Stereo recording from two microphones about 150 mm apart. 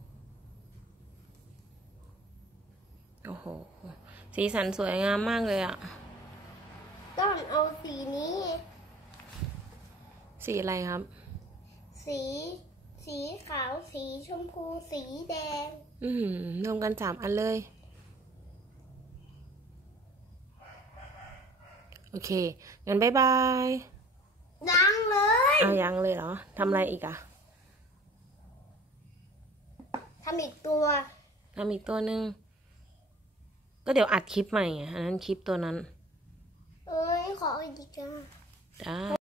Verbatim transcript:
โอ้โหสีสันสวยงามมากเลยอ่ะต้องเอาสีนี้สีอะไรครับสีสีขาวสีชมพูสีแดงอืมรวมกันสามอันเลยโอเคงั้นบ๊ายบายยังเลยอ้าวยังเลยเหรอทำอะไรอีกอะทำอีกตัวทำอีกตัวหนึ่งก็เดี๋ยวอัดคลิปใหม่อันนั้นคลิปตัวนั้นเอ้ยขออีกจ้าจ้า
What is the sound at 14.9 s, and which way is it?
A child's voice, 25° left (ahead or behind).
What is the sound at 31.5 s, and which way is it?
A woman's voice, 5° right (ahead or behind).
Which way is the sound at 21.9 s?
20° right (ahead or behind).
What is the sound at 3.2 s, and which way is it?
A woman's voice, 10° right (ahead or behind).